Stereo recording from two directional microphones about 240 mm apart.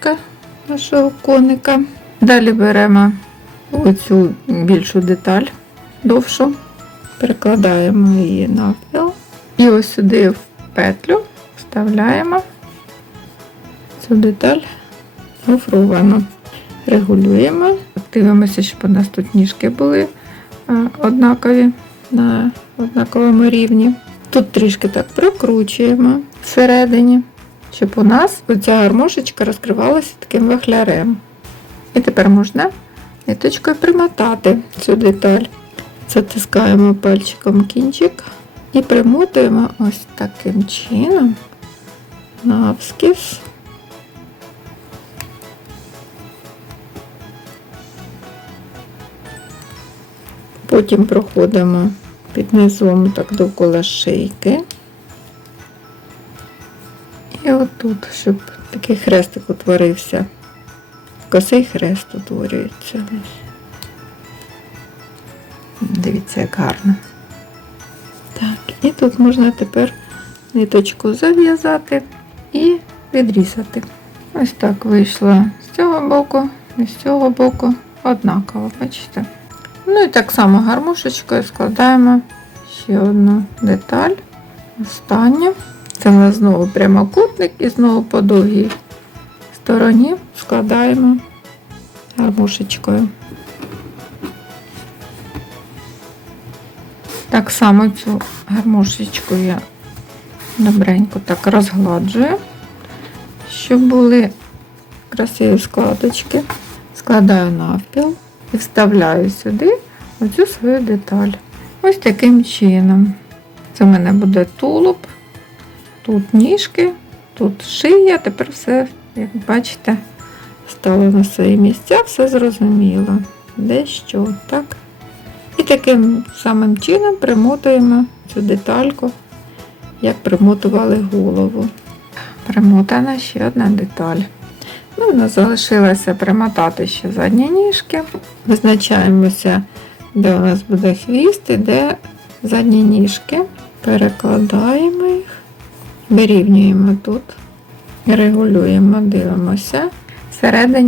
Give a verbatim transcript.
нашого коника. Далі беремо оцю більшу деталь, довшу, перекладаємо її навпіл. І ось сюди в петлю вставляємо цю деталь, гофруємо, регулюємо. Дивимося, щоб у нас тут ніжки були однакові, на однаковому рівні. Тут трішки так прокручуємо всередині, щоб у нас оця гармошечка розкривалася таким вахлярем. І тепер можна ниточкою примотати цю деталь. Затискаємо пальчиком кінчик і примотуємо ось таким чином навскіз. Потім проходимо під низом так довкола шийки. І отут, щоб такий хрестик утворився. Косий хрест утворюється. Дивіться, як гарно. Так, і тут можна тепер ниточку зав'язати і відрізати. Ось так вийшло з цього боку і з цього боку однаково, бачите? Ну і так само гармошечкою складаємо ще одну деталь. Останню. Це у нас знову прямокутник і знову по довгій стороні складаємо гармошечкою. Так само цю гармошечку я добренько так розгладжую, щоб були красиві складочки. Складаю навпіл і вставляю сюди оцю свою деталь. Ось таким чином. Це в мене буде тулуб, тут ніжки, тут шия. Тепер все, як бачите, стало на свої місця, все зрозуміло. Де що, так? І таким самим чином примотуємо цю детальку, як примотували голову. Примотана ще одна деталь. Ну, у нас залишилося примотати ще задні ніжки. Визначаємося, де у нас буде хвіст і де задні ніжки. Перекладаємо їх, вирівнюємо тут, регулюємо, дивимося. Всередині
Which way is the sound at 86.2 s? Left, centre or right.
Centre.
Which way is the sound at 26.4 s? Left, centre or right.
Centre.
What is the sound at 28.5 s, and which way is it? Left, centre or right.
Speech, left.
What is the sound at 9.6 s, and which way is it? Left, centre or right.
Speech, centre.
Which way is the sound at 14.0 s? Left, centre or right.
Centre.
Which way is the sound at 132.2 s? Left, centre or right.
Centre.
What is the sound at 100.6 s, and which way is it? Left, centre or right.
Speech, centre.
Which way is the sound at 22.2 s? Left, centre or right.
Left.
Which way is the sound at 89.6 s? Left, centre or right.
Centre.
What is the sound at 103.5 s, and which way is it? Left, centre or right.
Speech, centre.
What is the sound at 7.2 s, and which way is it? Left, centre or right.
Speech, left.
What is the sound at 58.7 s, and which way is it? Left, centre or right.
Speech, left.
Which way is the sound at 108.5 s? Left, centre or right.
Centre.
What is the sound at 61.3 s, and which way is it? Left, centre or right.
Speech, left.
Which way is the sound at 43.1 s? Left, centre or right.
Left.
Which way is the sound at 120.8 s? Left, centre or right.
Left.